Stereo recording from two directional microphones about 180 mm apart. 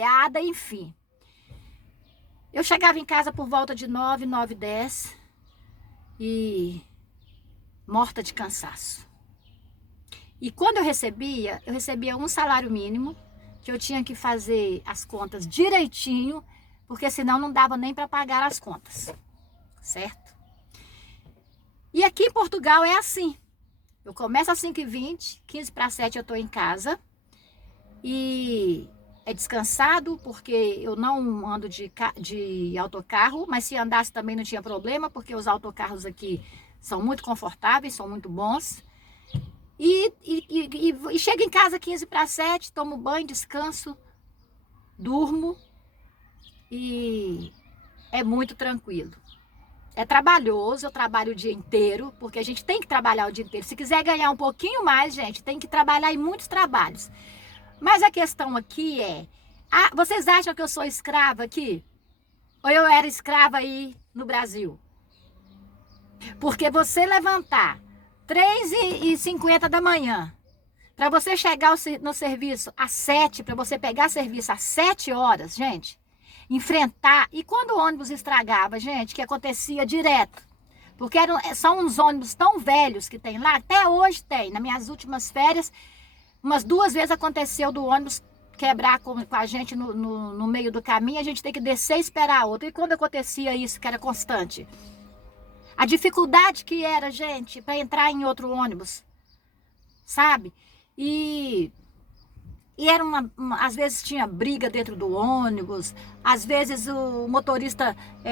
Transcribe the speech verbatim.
enfim. Eu chegava em casa por volta de nove, nove, dez e morta de cansaço. E quando eu recebia, eu recebia um salário mínimo, que eu tinha que fazer as contas direitinho, porque senão não dava nem para pagar as contas, certo? E aqui em Portugal é assim. Eu começo às cinco e vinte, quinze para sete eu estou em casa e é descansado, porque eu não ando de, de autocarro, mas se andasse também não tinha problema, porque os autocarros aqui são muito confortáveis, são muito bons. E, e, e, e chego em casa quinze para sete, tomo banho, descanso, durmo e é muito tranquilo. É trabalhoso, eu trabalho o dia inteiro, porque a gente tem que trabalhar o dia inteiro. Se quiser ganhar um pouquinho mais, gente, tem que trabalhar em muitos trabalhos. Mas a questão aqui é, ah, vocês acham que eu sou escrava aqui? Ou eu era escrava aí no Brasil? Porque você levantar três e cinquenta da manhã, para você chegar no serviço às sete, para você pegar serviço às sete horas, gente, enfrentar, e quando o ônibus estragava, gente, que acontecia direto, porque eram, são uns ônibus tão velhos que tem lá, até hoje tem, nas minhas últimas férias, umas duas vezes aconteceu do ônibus quebrar com, com a gente no, no, no meio do caminho, a gente tem que descer e esperar a outra, e quando acontecia isso, que era constante, a dificuldade que era, gente, para entrar em outro ônibus, sabe? E... E era uma, uma, às vezes tinha briga dentro do ônibus, às vezes o motorista... É,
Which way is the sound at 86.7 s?
15° left (ahead or behind).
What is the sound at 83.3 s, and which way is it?
Speech, 15° left (ahead or behind).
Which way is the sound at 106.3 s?
15° left (ahead or behind).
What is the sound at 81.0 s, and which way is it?
Speech, 15° left (ahead or behind).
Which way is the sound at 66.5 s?
15° left (ahead or behind).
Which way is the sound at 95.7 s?
15° left (ahead or behind).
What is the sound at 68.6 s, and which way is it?
Speech, 15° left (ahead or behind).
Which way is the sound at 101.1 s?
15° left (ahead or behind).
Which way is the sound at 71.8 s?
10° left (ahead or behind).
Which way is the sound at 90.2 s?
25° left (ahead or behind).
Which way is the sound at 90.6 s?
10° left (ahead or behind).